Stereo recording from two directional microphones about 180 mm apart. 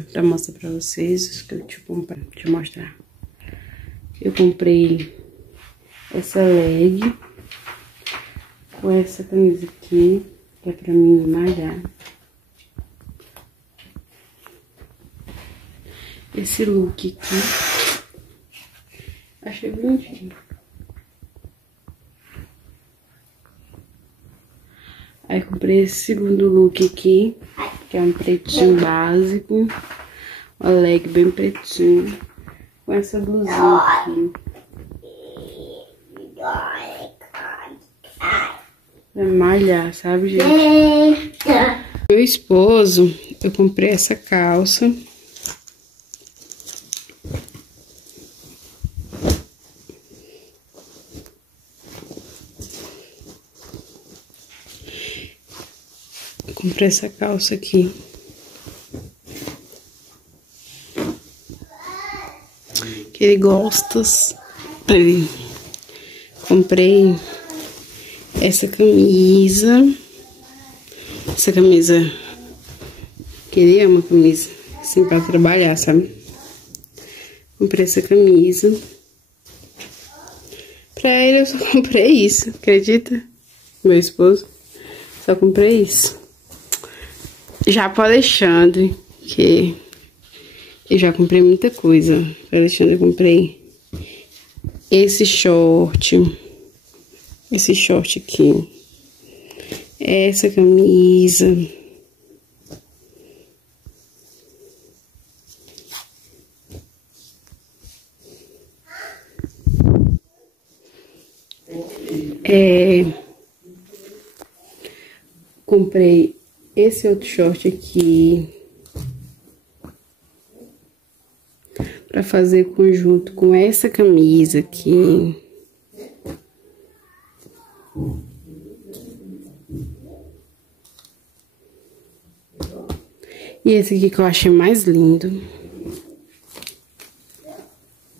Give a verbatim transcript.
Pra mostrar pra vocês que eu te comprei. Deixa eu mostrar. Eu comprei essa leg com essa camisa aqui, que é pra mim malhar. Esse look aqui. Achei bonitinho. Aí comprei esse segundo look aqui, que é um pretinho básico. Uma leg bem pretinho. Com essa blusinha aqui. Pra malhar, sabe, gente? Meu esposo, eu comprei essa calça. Comprei essa calça aqui. Que ele gosta. Comprei essa camisa. Essa camisa. Que ele ama camisa. Assim, pra trabalhar, sabe? Comprei essa camisa. Pra ele eu só comprei isso. Acredita? Meu esposo. Só comprei isso. Já pro Alexandre, que eu já comprei muita coisa. Pro Alexandre eu comprei esse short, esse short aqui, essa camisa, é, comprei esse outro short aqui pra fazer conjunto com essa camisa aqui. E esse aqui que eu achei mais lindo.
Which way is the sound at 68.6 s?
35° left (ahead or behind).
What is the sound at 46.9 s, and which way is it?
Biting, 35° left (ahead or behind).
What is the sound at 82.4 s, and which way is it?
Speech, 20° left (ahead or behind).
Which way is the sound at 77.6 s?
60° left (ahead or behind).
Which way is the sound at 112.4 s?
5° left (ahead or behind).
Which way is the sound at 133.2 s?
70° right (ahead or behind).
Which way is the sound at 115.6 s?
60° right (ahead or behind).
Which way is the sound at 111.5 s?
25° left (ahead or behind).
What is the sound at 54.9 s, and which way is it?
Sniff, 40° left (ahead or behind).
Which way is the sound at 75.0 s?
45° left (ahead or behind).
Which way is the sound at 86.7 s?
10° left (ahead or behind).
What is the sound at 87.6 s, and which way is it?
Speech, 10° left (ahead or behind).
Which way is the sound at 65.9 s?
30° left (ahead or behind).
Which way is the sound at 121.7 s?
75° right (ahead or behind).